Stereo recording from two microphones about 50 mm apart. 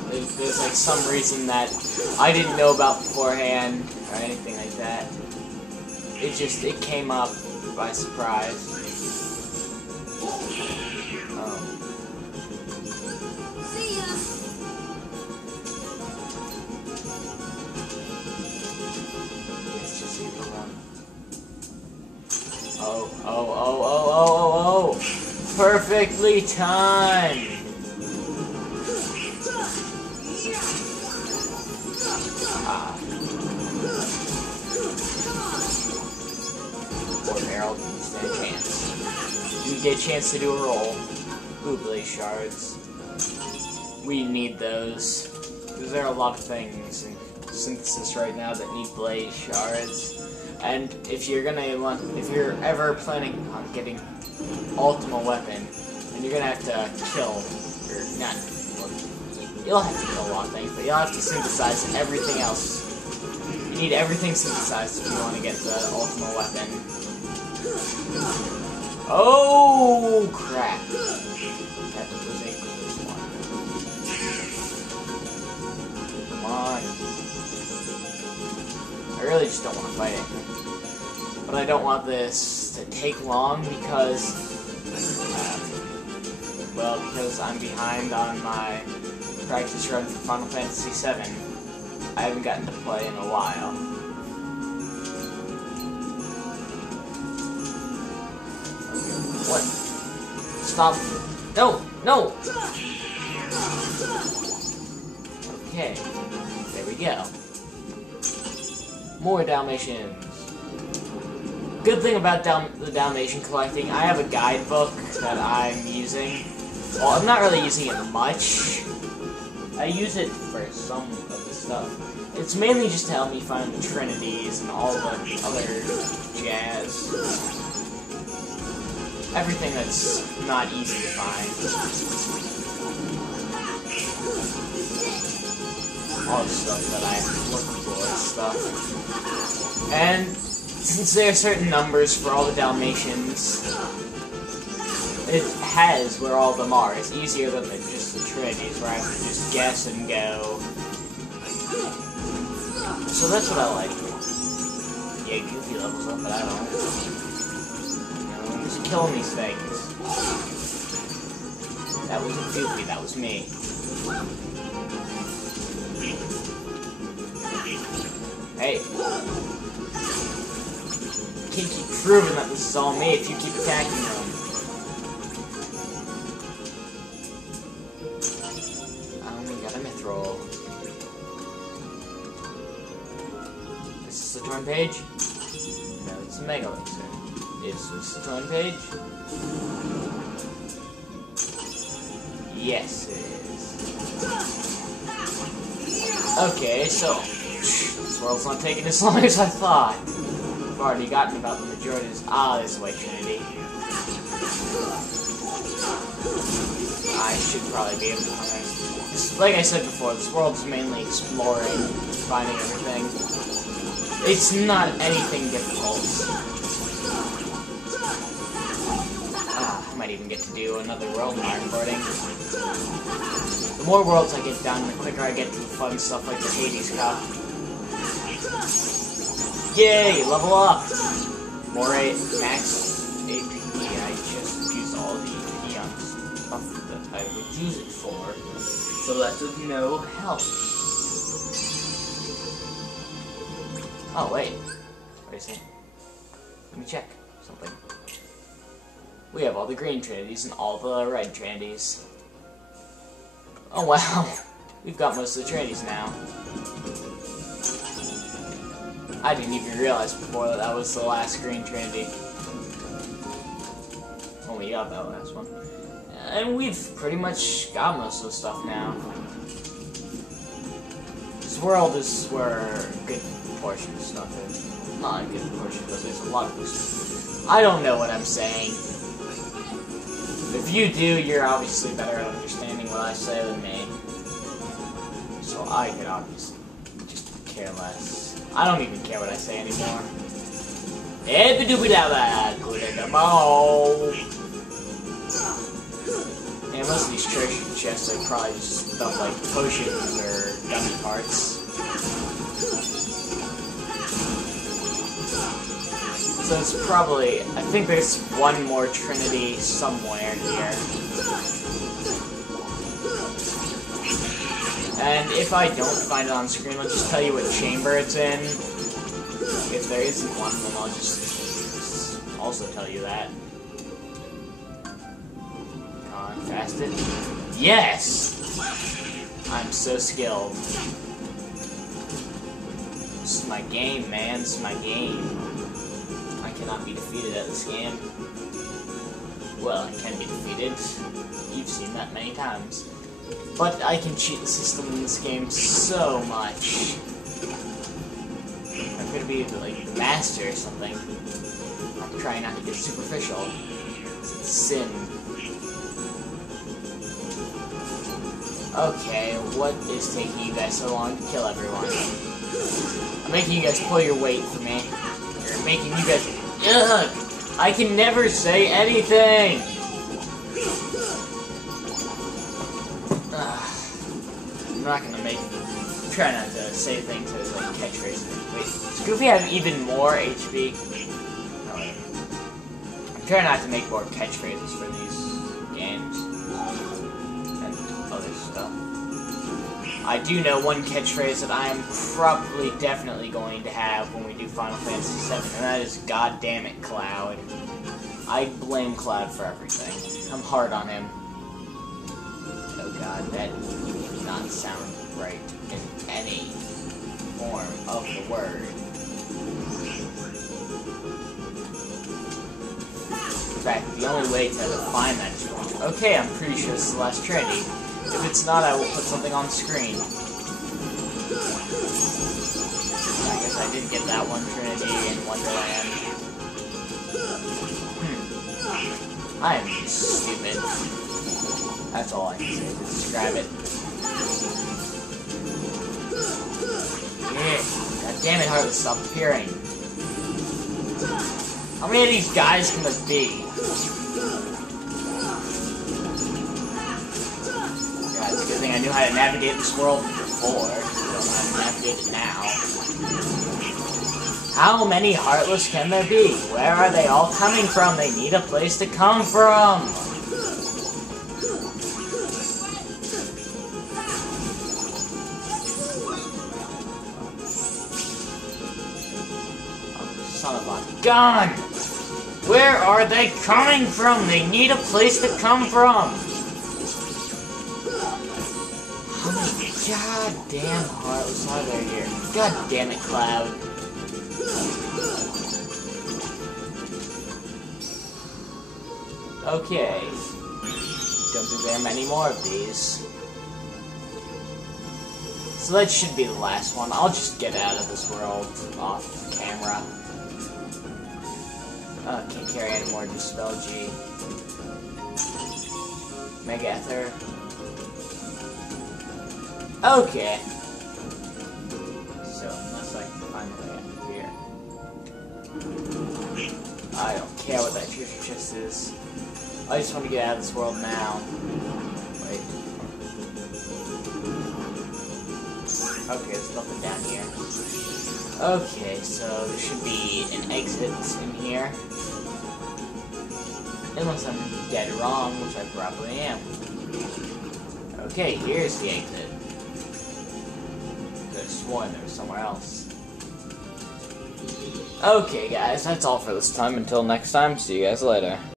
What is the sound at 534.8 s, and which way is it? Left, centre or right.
Speech, centre.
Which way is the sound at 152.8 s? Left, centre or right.
Centre.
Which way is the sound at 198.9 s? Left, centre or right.
Left.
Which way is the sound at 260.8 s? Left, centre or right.
Centre.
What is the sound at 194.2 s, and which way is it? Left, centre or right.
Speech, centre.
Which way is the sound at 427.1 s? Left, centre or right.
Centre.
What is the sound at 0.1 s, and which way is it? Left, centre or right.
Speech, centre.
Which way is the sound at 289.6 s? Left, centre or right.
Centre.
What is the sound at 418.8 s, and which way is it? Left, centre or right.
Speech, centre.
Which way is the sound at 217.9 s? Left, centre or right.
Centre.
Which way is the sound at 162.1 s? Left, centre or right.
Centre.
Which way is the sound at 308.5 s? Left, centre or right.
Centre.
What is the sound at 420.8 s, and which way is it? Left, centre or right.
Music, centre.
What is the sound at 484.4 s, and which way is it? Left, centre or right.
Music, centre.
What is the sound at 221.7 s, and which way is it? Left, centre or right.
Speech, centre.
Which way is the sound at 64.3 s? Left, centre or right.
Centre.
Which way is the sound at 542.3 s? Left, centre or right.
Left.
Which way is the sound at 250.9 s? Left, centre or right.
Left.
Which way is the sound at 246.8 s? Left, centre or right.
Left.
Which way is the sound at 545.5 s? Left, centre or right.
Left.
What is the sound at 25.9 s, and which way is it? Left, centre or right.
Speech, left.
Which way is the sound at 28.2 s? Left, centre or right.
Centre.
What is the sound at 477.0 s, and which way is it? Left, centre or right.
Music, centre.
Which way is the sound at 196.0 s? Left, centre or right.
Centre.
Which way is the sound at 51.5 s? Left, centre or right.
Left.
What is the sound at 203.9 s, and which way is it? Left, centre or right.
Music, centre.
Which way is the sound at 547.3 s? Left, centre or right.
Left.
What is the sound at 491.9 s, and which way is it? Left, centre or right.
Speech, centre.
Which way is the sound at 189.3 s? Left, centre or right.
Centre.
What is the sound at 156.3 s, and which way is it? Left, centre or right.
Speech, centre.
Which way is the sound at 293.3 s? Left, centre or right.
Centre.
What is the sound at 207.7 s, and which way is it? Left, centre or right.
Speech, centre.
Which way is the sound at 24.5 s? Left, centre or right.
Left.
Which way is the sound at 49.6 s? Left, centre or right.
Centre.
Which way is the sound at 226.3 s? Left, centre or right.
Centre.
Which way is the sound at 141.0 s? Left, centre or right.
Left.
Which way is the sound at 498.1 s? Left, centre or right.
Centre.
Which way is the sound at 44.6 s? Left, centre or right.
Left.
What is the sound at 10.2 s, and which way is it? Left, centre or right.
Music, centre.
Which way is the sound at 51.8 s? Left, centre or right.
Left.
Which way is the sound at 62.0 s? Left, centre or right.
Centre.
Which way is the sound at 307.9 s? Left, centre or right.
Centre.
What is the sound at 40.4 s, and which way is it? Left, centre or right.
Speech, centre.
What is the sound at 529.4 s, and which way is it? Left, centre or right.
Music, centre.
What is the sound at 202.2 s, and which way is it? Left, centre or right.
Speech, left.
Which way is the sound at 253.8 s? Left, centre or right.
Left.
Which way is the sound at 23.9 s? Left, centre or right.
Left.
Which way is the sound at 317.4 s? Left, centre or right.
Centre.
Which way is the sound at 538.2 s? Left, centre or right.
Left.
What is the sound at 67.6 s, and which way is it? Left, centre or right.
Music, centre.